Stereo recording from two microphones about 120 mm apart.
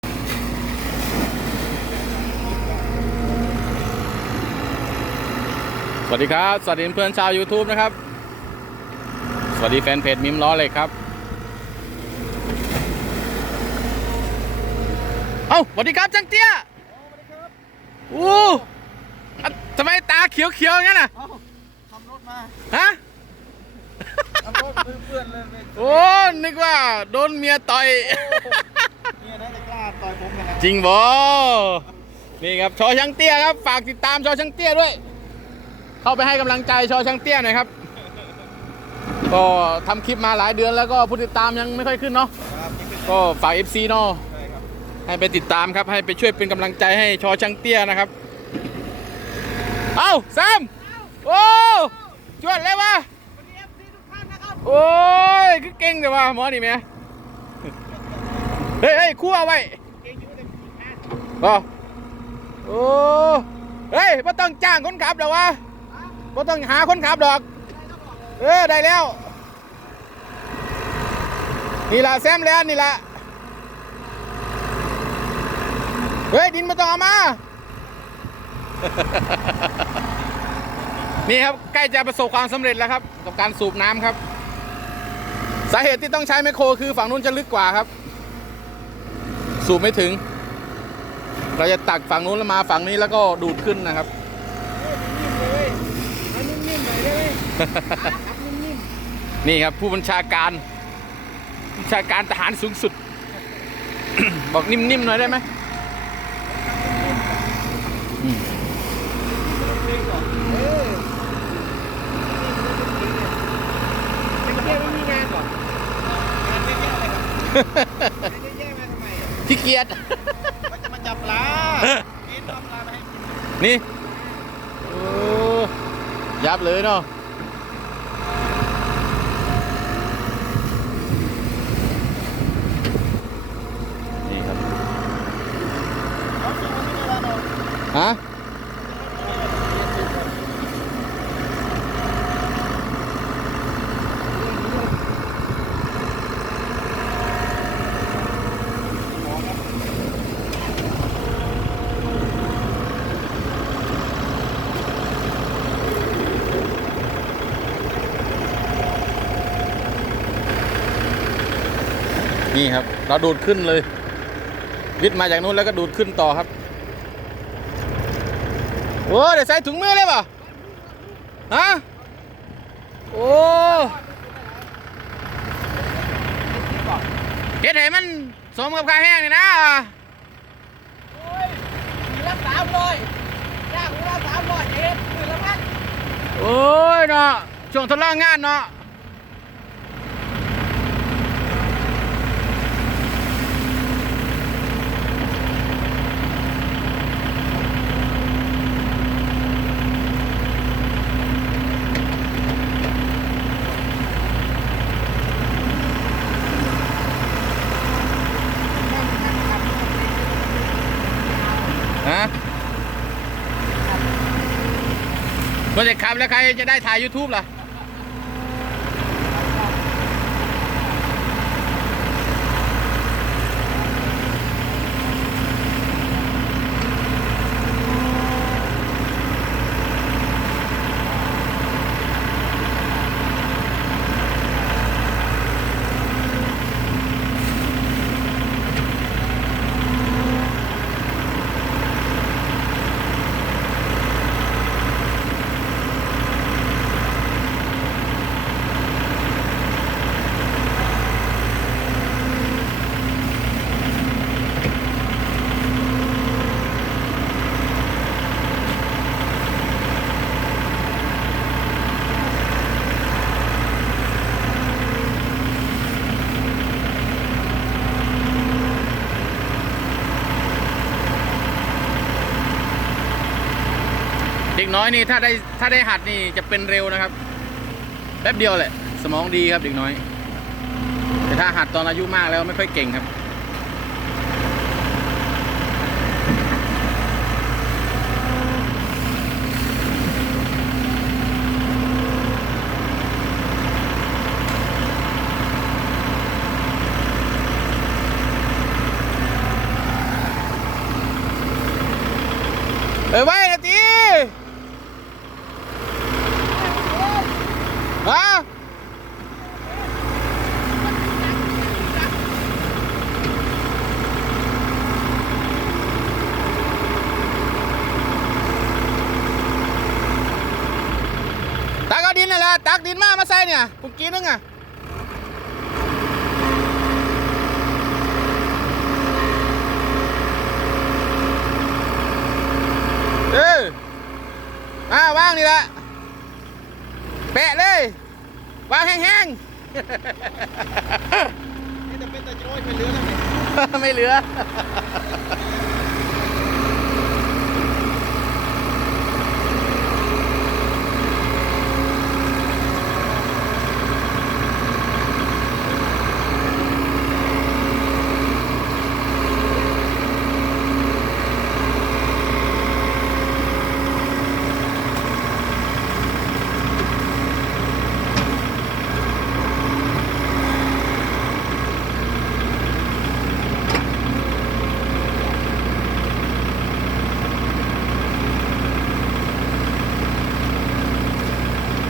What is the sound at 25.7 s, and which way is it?
Speech, 10° left (ahead or behind).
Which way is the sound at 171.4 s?
5° left (ahead or behind).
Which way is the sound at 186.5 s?
15° left (ahead or behind).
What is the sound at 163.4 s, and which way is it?
Speech, 45° left (ahead or behind).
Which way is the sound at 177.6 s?
20° left (ahead or behind).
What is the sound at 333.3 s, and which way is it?
Vehicle, 25° left (ahead or behind).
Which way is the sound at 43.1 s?
30° left (ahead or behind).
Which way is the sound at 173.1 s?
15° left (ahead or behind).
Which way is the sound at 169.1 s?
25° left (ahead or behind).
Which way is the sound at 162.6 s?
25° left (ahead or behind).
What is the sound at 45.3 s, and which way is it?
Speech, 20° left (ahead or behind).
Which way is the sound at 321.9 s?
30° left (ahead or behind).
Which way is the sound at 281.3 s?
25° left (ahead or behind).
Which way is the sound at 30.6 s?
10° left (ahead or behind).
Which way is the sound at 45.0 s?
40° left (ahead or behind).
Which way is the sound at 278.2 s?
25° left (ahead or behind).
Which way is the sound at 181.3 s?
40° left (ahead or behind).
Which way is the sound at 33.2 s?
25° left (ahead or behind).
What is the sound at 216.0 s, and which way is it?
Speech, centre (ahead or behind).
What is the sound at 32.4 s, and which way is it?
Speech, 15° right (ahead or behind).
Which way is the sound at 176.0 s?
40° left (ahead or behind).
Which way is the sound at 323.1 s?
45° left (ahead or behind).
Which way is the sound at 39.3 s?
25° left (ahead or behind).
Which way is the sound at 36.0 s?
45° left (ahead or behind).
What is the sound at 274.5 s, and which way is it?
Speech, 20° left (ahead or behind).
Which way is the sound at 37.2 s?
25° left (ahead or behind).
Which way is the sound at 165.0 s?
30° left (ahead or behind).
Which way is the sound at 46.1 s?
10° right (ahead or behind).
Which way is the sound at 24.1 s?
15° left (ahead or behind).